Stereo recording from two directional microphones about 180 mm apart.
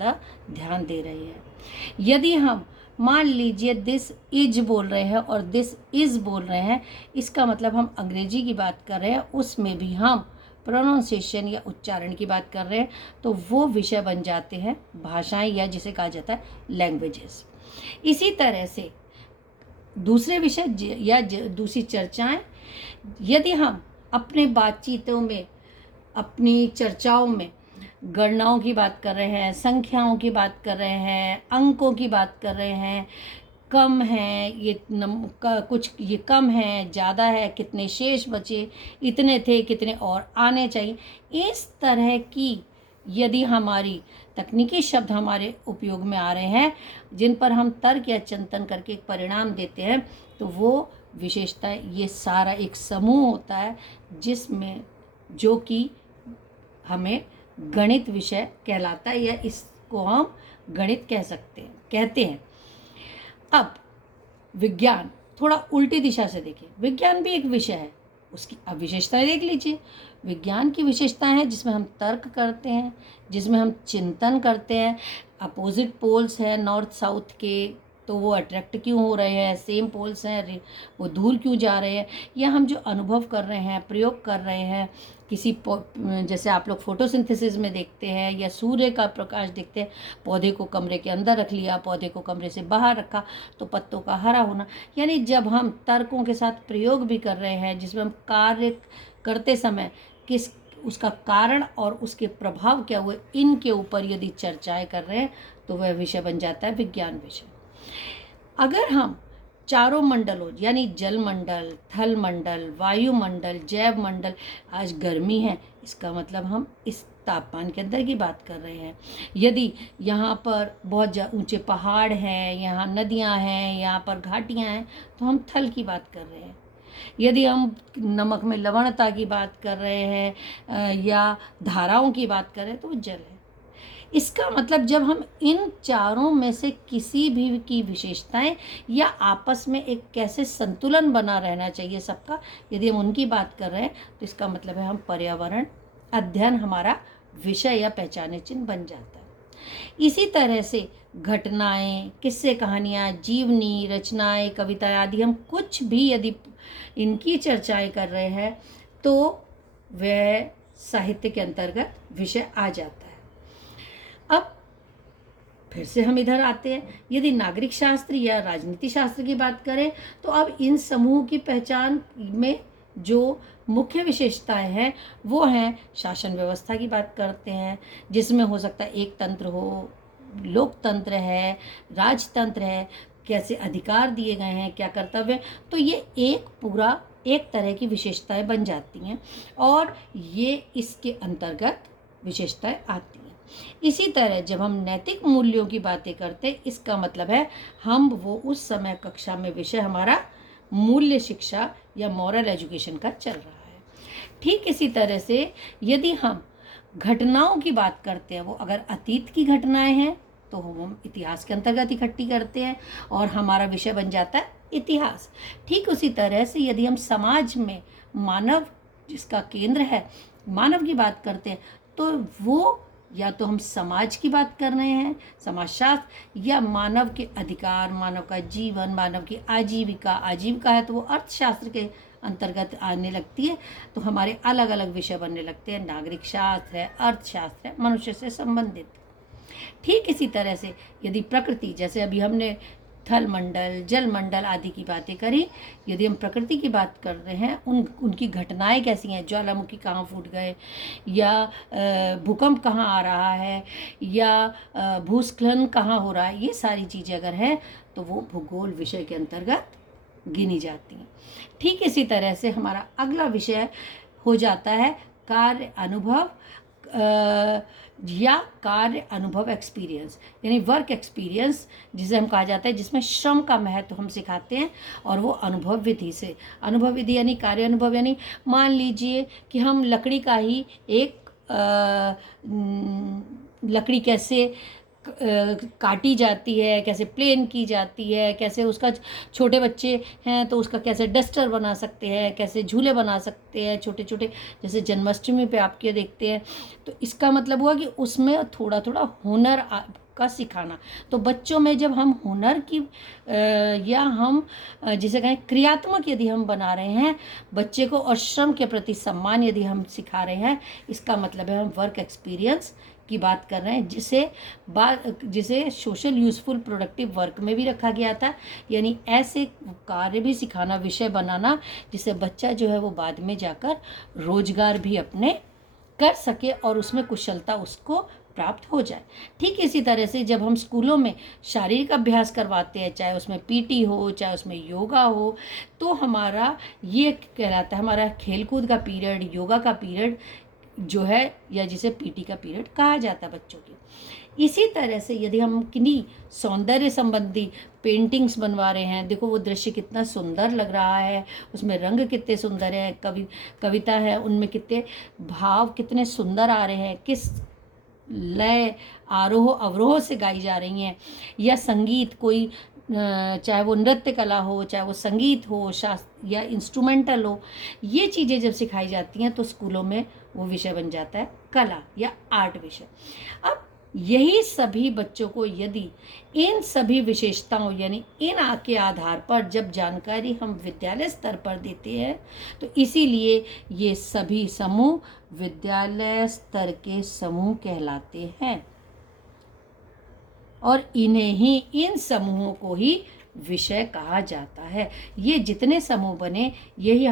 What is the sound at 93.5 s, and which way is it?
A woman's voice, 35° right (ahead or behind).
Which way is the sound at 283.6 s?
35° right (ahead or behind).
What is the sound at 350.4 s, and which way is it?
Speech, 40° right (ahead or behind).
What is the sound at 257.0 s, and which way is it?
A woman's voice, 45° right (ahead or behind).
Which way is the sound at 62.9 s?
35° right (ahead or behind).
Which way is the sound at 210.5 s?
45° right (ahead or behind).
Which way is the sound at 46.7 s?
40° right (ahead or behind).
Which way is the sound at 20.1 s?
30° right (ahead or behind).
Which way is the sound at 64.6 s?
35° right (ahead or behind).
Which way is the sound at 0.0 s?
35° right (ahead or behind).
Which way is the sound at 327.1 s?
35° right (ahead or behind).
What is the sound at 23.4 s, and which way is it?
Speech, 35° right (ahead or behind).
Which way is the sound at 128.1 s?
20° right (ahead or behind).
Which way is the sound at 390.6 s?
25° right (ahead or behind).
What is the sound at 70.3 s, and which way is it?
A woman's voice, 30° right (ahead or behind).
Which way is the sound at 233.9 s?
50° right (ahead or behind).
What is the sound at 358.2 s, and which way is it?
Speech, 30° right (ahead or behind).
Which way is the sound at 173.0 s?
35° right (ahead or behind).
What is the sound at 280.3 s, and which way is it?
A woman's voice, 30° right (ahead or behind).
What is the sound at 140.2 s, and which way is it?
A woman's voice, 35° right (ahead or behind).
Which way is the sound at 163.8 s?
35° right (ahead or behind).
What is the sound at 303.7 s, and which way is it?
A woman's voice, 35° right (ahead or behind).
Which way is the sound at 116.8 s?
35° right (ahead or behind).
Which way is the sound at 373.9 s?
35° right (ahead or behind).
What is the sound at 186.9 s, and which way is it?
A woman's voice, 30° right (ahead or behind).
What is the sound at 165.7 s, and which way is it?
A woman's voice, 40° right (ahead or behind).